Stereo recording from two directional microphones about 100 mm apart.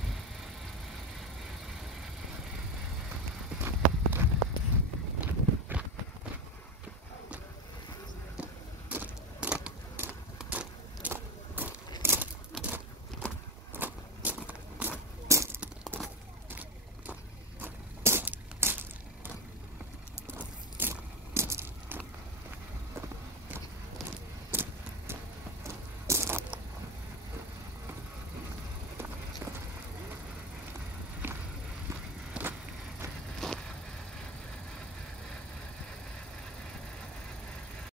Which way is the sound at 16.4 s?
15° right (ahead or behind).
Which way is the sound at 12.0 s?
25° right (ahead or behind).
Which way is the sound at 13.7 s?
15° right (ahead or behind).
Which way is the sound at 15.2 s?
30° right (ahead or behind).